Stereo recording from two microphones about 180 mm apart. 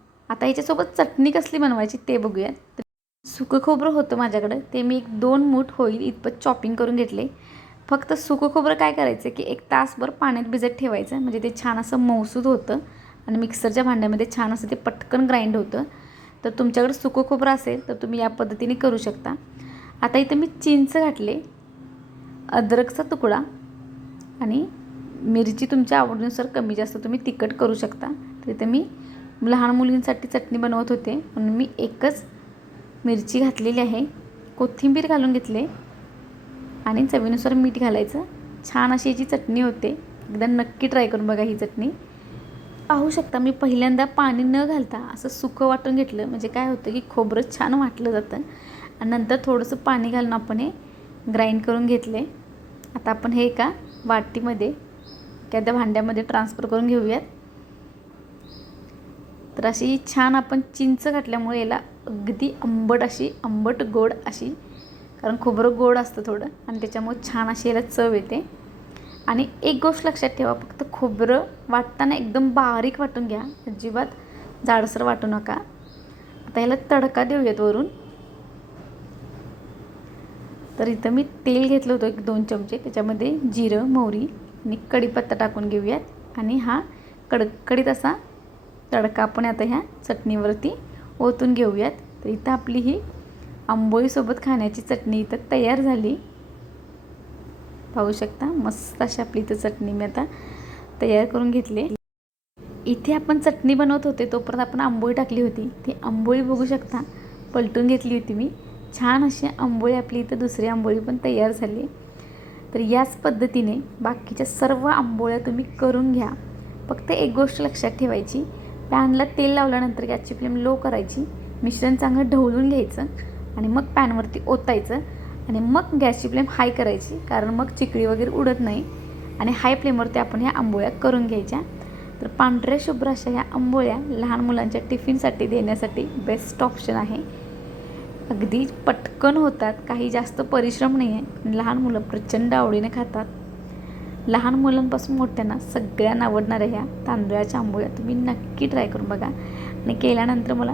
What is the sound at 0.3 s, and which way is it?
A woman's voice, centre (ahead or behind).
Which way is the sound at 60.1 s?
10° left (ahead or behind).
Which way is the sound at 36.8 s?
5° left (ahead or behind).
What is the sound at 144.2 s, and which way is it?
A woman's voice, 5° left (ahead or behind).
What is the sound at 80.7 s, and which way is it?
A woman's voice, 5° left (ahead or behind).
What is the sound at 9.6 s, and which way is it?
A woman's voice, centre (ahead or behind).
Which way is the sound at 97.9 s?
Centre (ahead or behind).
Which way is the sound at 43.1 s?
5° right (ahead or behind).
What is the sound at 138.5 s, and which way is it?
A woman's voice, 5° left (ahead or behind).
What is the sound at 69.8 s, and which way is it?
A woman's voice, 5° left (ahead or behind).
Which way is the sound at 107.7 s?
5° left (ahead or behind).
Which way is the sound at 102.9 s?
5° right (ahead or behind).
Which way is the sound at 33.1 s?
Centre (ahead or behind).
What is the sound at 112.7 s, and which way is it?
A woman's voice, 10° left (ahead or behind).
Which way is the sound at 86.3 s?
5° left (ahead or behind).